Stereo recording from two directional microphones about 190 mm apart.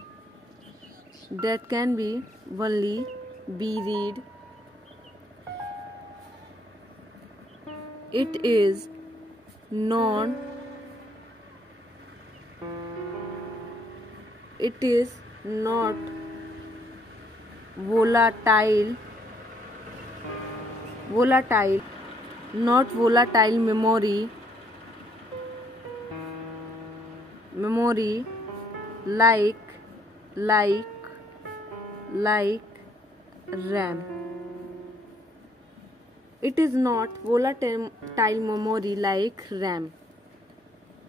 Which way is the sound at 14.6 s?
20° right (ahead or behind).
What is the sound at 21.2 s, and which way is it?
Speech, 10° right (ahead or behind).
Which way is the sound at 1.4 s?
20° right (ahead or behind).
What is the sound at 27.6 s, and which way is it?
Speech, 15° right (ahead or behind).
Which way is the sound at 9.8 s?
20° right (ahead or behind).